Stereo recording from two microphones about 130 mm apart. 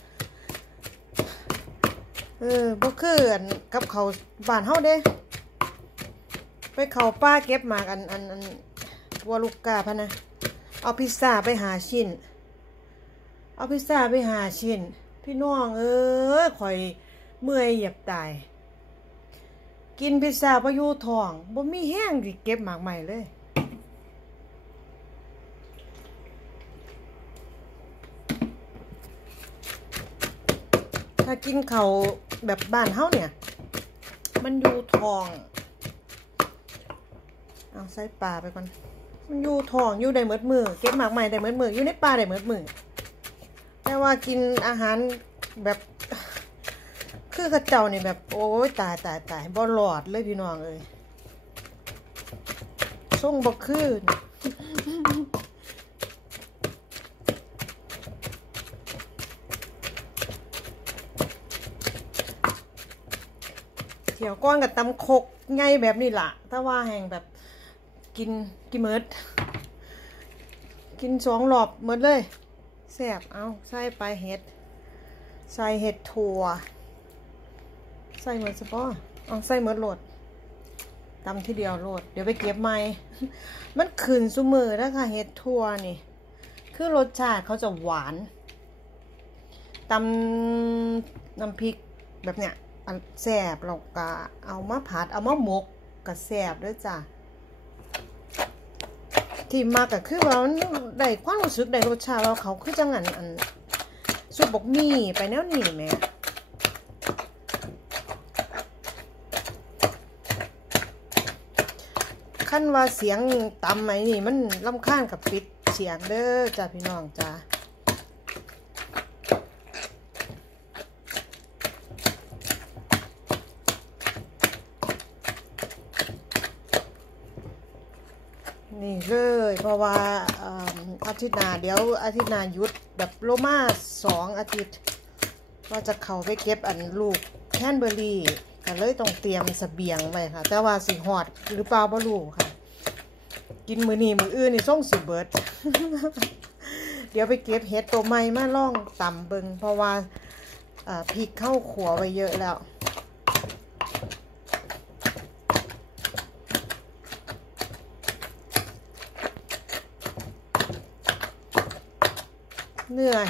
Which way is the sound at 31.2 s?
25° left (ahead or behind).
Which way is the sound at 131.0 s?
25° left (ahead or behind).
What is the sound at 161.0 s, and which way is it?
Typewriter, 30° left (ahead or behind).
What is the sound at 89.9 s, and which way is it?
A woman's voice, 35° left (ahead or behind).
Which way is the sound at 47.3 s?
20° left (ahead or behind).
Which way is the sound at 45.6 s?
20° left (ahead or behind).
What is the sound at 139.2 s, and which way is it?
Speech, 35° left (ahead or behind).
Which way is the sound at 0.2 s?
20° left (ahead or behind).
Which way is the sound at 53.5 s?
30° left (ahead or behind).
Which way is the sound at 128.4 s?
20° left (ahead or behind).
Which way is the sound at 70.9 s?
25° left (ahead or behind).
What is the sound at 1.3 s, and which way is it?
Speech, 25° left (ahead or behind).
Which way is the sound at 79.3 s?
15° left (ahead or behind).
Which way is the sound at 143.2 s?
35° left (ahead or behind).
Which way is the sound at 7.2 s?
20° left (ahead or behind).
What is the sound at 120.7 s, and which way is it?
Shuffling cards, 35° left (ahead or behind).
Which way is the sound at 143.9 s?
35° left (ahead or behind).